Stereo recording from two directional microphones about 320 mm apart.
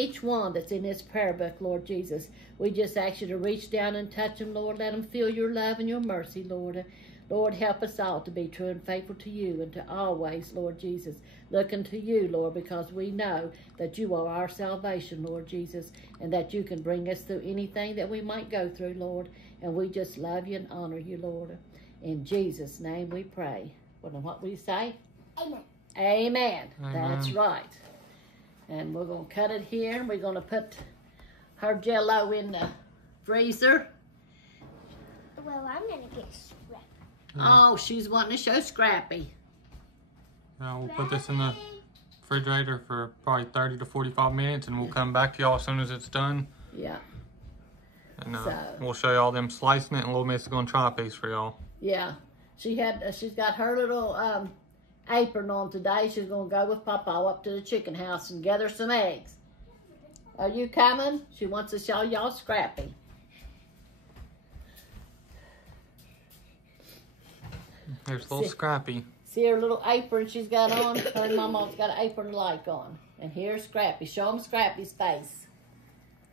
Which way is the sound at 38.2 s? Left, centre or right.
Left.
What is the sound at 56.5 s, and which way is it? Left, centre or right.
Speech, centre.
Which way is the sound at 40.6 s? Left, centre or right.
Centre.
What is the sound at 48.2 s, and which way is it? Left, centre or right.
Speech, centre.